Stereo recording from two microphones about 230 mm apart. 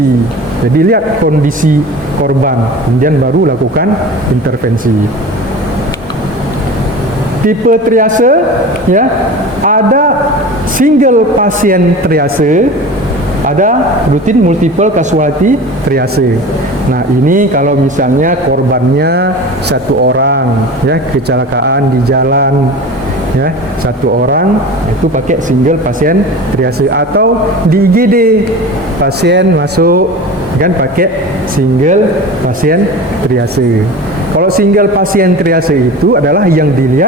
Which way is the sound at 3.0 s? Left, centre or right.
Right.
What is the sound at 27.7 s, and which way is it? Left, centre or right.
A man's voice, right.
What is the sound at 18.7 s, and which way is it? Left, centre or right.
Speech, right.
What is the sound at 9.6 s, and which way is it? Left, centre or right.
Speech, right.